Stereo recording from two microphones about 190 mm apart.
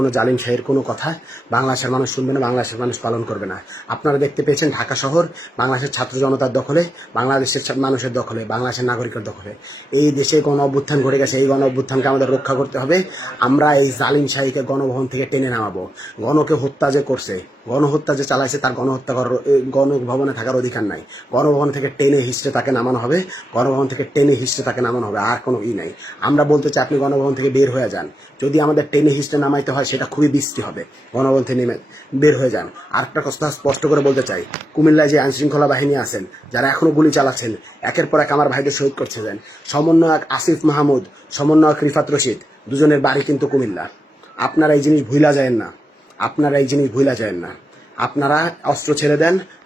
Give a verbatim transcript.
কোনো জালিম শাহের কোনো কথা বাংলাদেশের মানুষ শুনবে না, বাংলাদেশের মানুষ পালন করবে না। আপনারা দেখতে পেয়েছেন ঢাকা শহর বাংলাদেশের ছাত্র জনতার দখলে, বাংলাদেশের মানুষের দখলে, বাংলাদেশের নাগরিকের দখলে। এই দেশে গণ অভ্যুত্থান ঘটে গেছে, এই গণ অভ্যুত্থানকে আমাদের রক্ষা করতে হবে। আমরা এই জালিম শাহীকে গণভবন থেকে টেনে নামাবো। গণকে হত্যা যে করছে, গণহত্যা যে চালাইছে, তার গণহত্যা করার গণভবনে থাকার অধিকার নাই। গণভবন থেকে টেনে হিস্ট্রে তাকে নামানো হবে, গণভবন থেকে টেনে হিস্ট্রে তাকে নামানো হবে, আর কোনো ই নাই। আমরা বলতে চাই আপনি গণভবন থেকে বের হয়ে যান। যদি আমাদের টেনে হিস্ট্রে নামাইতে হয় সেটা খুবই বৃষ্টি হবে, গণভবন থেকে নেমে বের হয়ে যান। আর একটা কথা স্পষ্ট করে বলতে চাই, কুমিল্লায় যে আইনশৃঙ্খলা বাহিনী আছেন, যারা এখনো গুলি চালাচ্ছেন, একের পর এক আমার ভাইদের শহীদ করছিলেন। সমন্বয়ক আসিফ মাহমুদ, সমন্বয়ক রিফাত রশিদ, দুজনের বাড়ি কিন্তু কুমিল্লা। আপনারা এই জিনিস ভুলা যায় না, আপনারা এই জিনিস ভুলা যায় না। আপনারা অস্ত্র ছেড়ে দেন।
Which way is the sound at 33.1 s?
15° left (ahead or behind).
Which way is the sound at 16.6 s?
15° left (ahead or behind).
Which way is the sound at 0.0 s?
10° left (ahead or behind).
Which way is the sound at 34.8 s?
15° left (ahead or behind).